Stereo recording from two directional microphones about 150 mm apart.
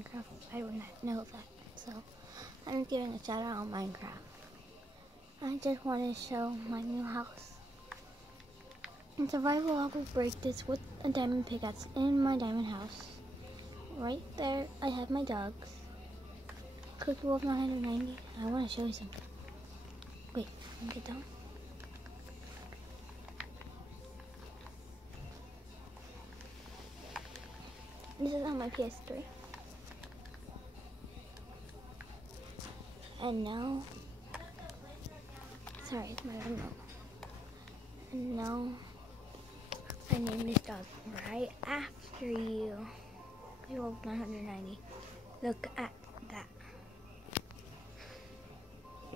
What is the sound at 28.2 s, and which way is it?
Speech, 30° right (ahead or behind).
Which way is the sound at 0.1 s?
15° right (ahead or behind).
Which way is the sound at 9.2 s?
25° right (ahead or behind).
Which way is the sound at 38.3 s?
25° right (ahead or behind).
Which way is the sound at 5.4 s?
25° right (ahead or behind).